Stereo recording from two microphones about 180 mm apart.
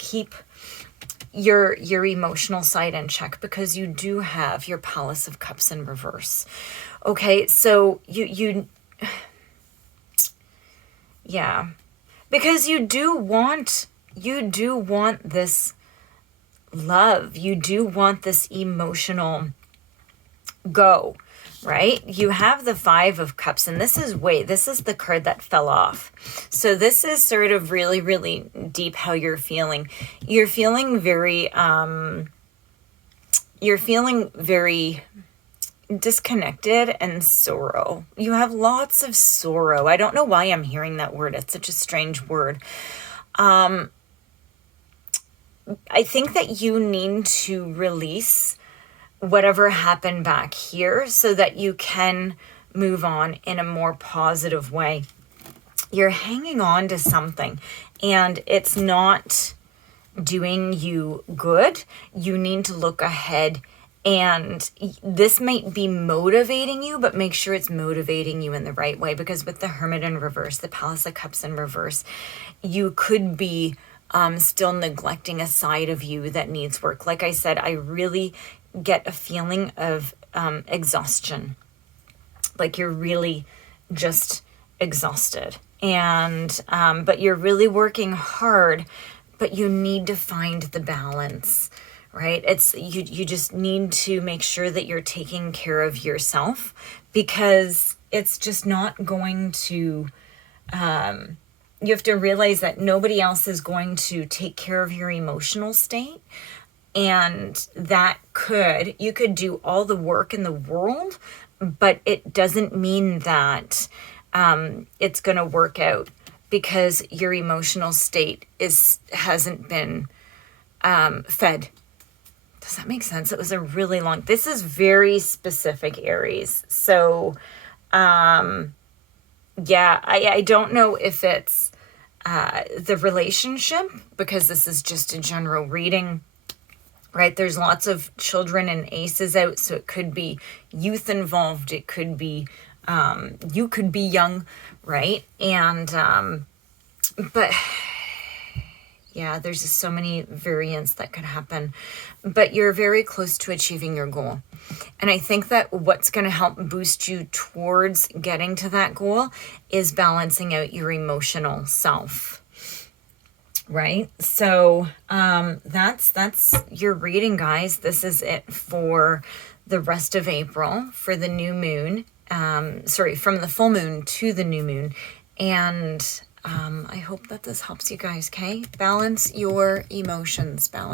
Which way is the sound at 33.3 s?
45° right (ahead or behind).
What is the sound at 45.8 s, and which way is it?
Speech, 45° right (ahead or behind).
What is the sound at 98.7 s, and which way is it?
Speech, 60° right (ahead or behind).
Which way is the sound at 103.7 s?
55° right (ahead or behind).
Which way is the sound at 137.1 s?
50° right (ahead or behind).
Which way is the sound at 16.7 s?
45° right (ahead or behind).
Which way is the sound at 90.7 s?
55° right (ahead or behind).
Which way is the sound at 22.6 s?
45° right (ahead or behind).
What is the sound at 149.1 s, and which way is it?
Speech, 50° right (ahead or behind).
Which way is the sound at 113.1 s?
45° right (ahead or behind).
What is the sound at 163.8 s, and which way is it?
A woman's voice, 50° right (ahead or behind).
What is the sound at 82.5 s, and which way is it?
Speech, 45° right (ahead or behind).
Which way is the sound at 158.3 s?
50° right (ahead or behind).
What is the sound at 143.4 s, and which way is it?
Speech, 60° right (ahead or behind).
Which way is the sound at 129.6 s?
45° right (ahead or behind).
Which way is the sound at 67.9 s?
50° right (ahead or behind).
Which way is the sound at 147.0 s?
55° right (ahead or behind).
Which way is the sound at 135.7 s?
50° right (ahead or behind).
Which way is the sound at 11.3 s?
45° right (ahead or behind).